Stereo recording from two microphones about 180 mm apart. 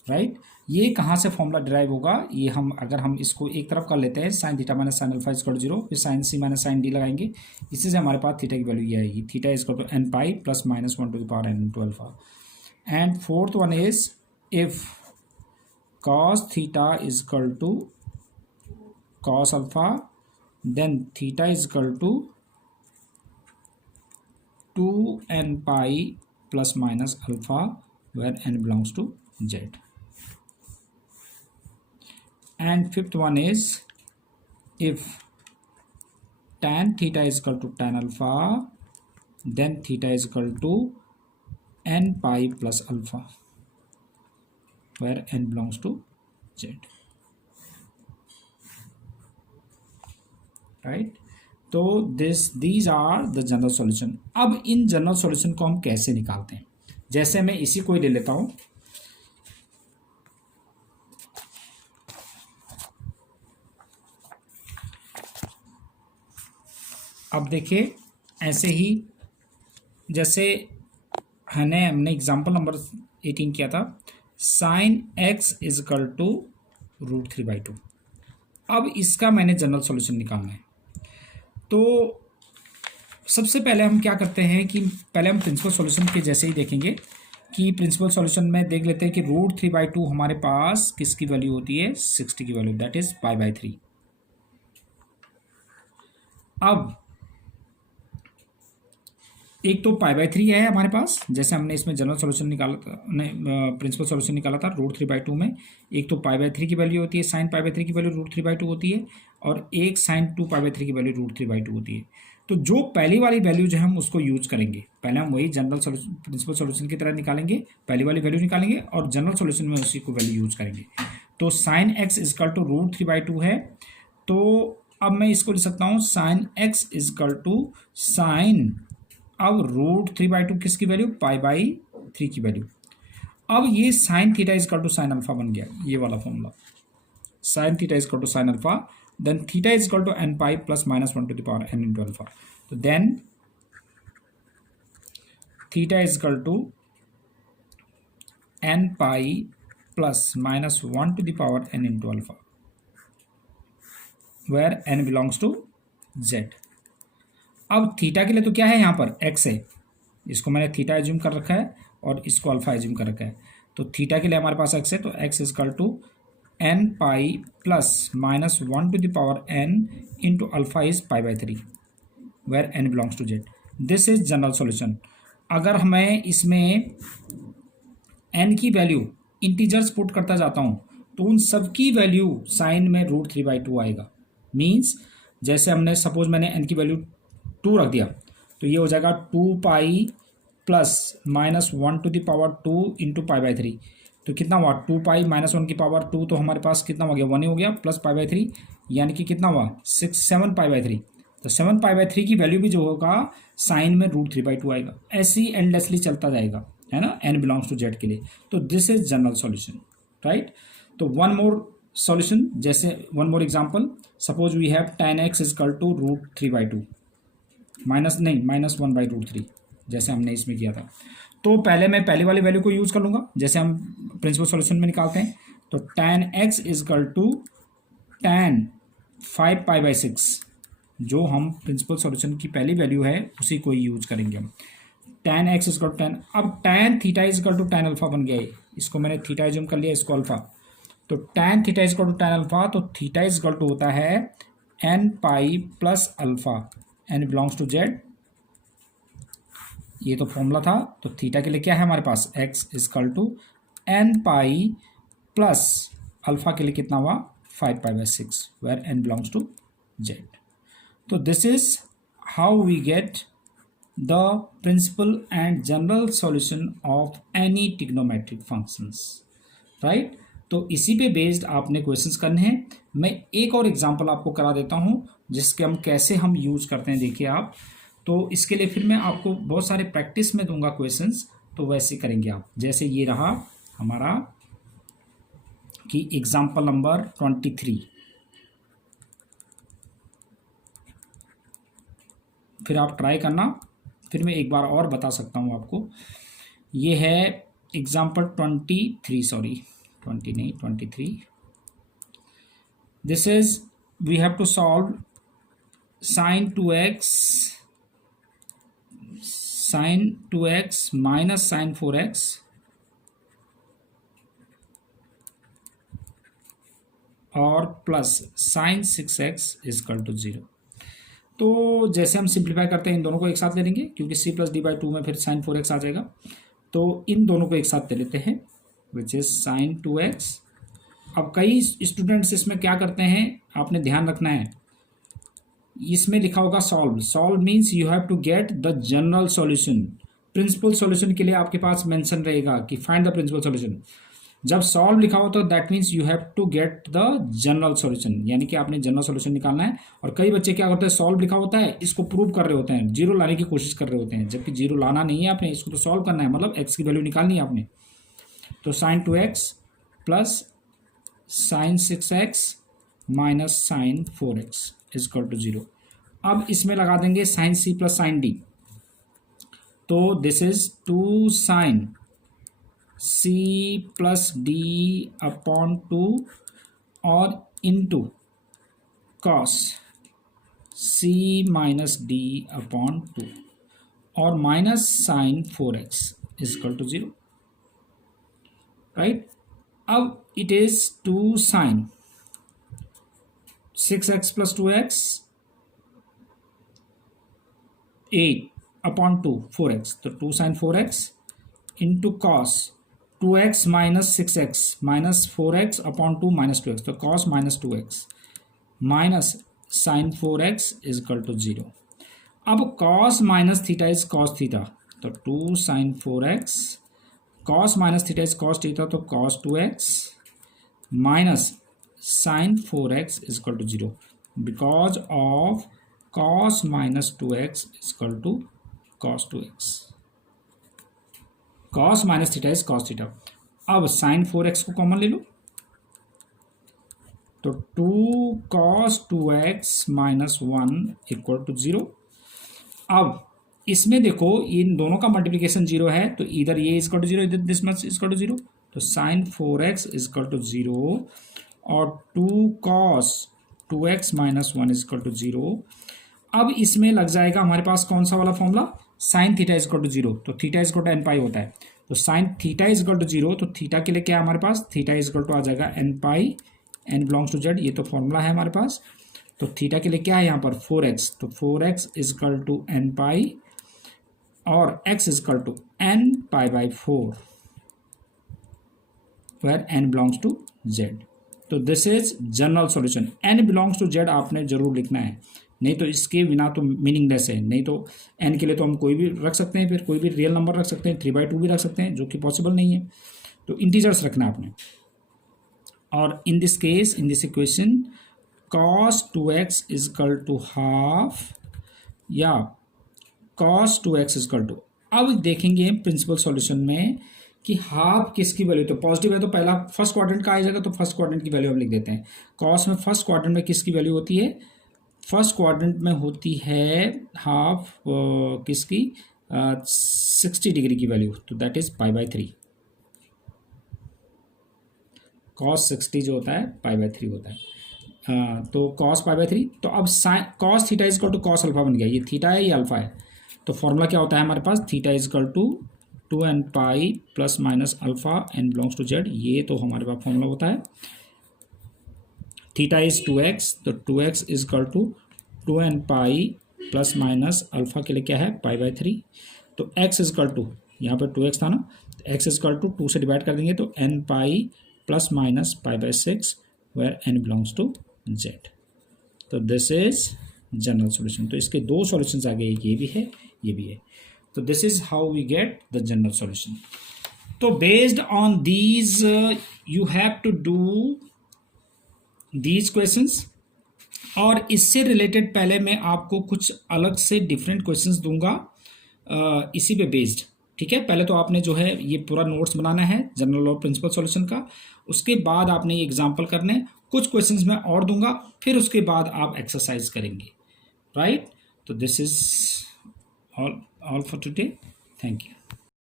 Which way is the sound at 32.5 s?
60° right (ahead or behind).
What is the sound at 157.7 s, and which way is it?
Speech, 70° right (ahead or behind).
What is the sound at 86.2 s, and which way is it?
Speech, 75° right (ahead or behind).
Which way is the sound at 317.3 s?
60° right (ahead or behind).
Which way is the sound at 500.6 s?
55° right (ahead or behind).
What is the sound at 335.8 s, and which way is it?
Speech, 65° right (ahead or behind).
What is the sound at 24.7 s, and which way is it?
Speech, 70° right (ahead or behind).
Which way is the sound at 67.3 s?
55° right (ahead or behind).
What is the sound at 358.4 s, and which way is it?
Speech, 65° right (ahead or behind).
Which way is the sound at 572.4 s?
60° right (ahead or behind).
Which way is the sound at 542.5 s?
55° right (ahead or behind).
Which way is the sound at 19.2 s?
60° right (ahead or behind).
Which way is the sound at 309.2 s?
70° right (ahead or behind).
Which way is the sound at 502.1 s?
55° right (ahead or behind).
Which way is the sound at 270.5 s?
65° right (ahead or behind).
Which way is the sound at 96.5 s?
70° right (ahead or behind).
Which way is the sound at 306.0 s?
65° right (ahead or behind).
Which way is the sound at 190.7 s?
65° right (ahead or behind).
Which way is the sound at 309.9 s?
65° right (ahead or behind).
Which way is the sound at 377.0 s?
60° right (ahead or behind).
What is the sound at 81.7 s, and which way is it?
Speech, 65° right (ahead or behind).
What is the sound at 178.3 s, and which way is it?
Speech, 65° right (ahead or behind).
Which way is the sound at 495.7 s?
55° right (ahead or behind).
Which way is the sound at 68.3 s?
60° right (ahead or behind).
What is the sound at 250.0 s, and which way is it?
Speech, 65° right (ahead or behind).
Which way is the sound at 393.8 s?
65° right (ahead or behind).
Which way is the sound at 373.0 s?
65° right (ahead or behind).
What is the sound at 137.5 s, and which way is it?
Speech, 75° right (ahead or behind).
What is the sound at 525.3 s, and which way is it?
Speech, 50° right (ahead or behind).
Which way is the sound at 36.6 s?
60° right (ahead or behind).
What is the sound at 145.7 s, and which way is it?
Speech, 70° right (ahead or behind).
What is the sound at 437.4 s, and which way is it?
Speech, 60° right (ahead or behind).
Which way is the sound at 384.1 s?
55° right (ahead or behind).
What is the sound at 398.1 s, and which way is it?
Speech, 60° right (ahead or behind).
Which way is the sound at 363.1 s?
65° right (ahead or behind).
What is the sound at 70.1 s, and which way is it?
Speech, 65° right (ahead or behind).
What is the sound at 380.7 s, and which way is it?
Speech, 65° right (ahead or behind).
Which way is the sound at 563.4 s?
60° right (ahead or behind).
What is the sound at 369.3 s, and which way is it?
Speech, 70° right (ahead or behind).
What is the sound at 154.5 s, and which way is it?
Speech, 70° right (ahead or behind).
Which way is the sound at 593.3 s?
50° right (ahead or behind).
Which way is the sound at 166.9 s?
70° right (ahead or behind).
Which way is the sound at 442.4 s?
60° right (ahead or behind).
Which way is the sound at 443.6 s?
60° right (ahead or behind).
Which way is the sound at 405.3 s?
60° right (ahead or behind).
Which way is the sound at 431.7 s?
65° right (ahead or behind).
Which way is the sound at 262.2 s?
65° right (ahead or behind).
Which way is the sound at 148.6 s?
70° right (ahead or behind).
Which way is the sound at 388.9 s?
65° right (ahead or behind).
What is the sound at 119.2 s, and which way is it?
Speech, 70° right (ahead or behind).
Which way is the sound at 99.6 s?
70° right (ahead or behind).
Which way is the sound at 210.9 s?
65° right (ahead or behind).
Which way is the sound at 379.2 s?
65° right (ahead or behind).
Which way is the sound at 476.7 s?
60° right (ahead or behind).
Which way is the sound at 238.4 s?
70° right (ahead or behind).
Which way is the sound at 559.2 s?
50° right (ahead or behind).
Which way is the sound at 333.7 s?
65° right (ahead or behind).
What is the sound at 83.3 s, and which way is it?
Speech, 65° right (ahead or behind).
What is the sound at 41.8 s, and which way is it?
Speech, 60° right (ahead or behind).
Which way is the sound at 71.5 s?
65° right (ahead or behind).